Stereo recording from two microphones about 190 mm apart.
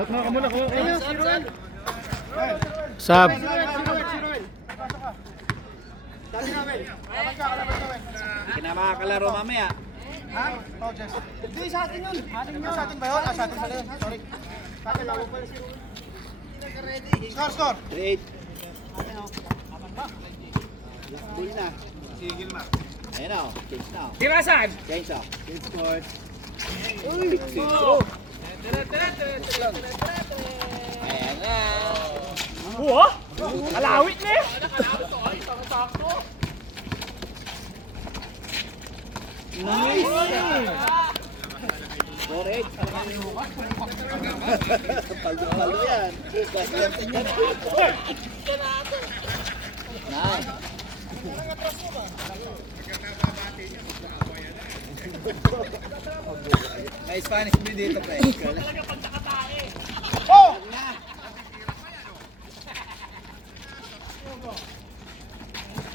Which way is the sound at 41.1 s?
40° right (ahead or behind).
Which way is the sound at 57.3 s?
60° right (ahead or behind).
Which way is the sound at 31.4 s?
25° right (ahead or behind).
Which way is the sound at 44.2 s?
55° right (ahead or behind).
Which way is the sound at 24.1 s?
65° right (ahead or behind).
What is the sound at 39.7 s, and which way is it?
Speech, 40° right (ahead or behind).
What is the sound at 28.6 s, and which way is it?
Speech, 55° right (ahead or behind).